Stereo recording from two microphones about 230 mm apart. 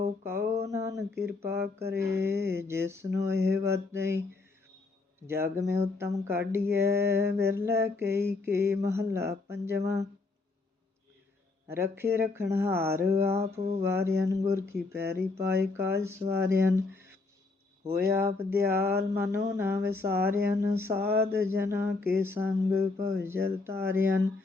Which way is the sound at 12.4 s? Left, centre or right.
Centre.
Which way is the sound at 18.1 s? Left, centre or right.
Centre.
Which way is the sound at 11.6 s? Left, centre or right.
Centre.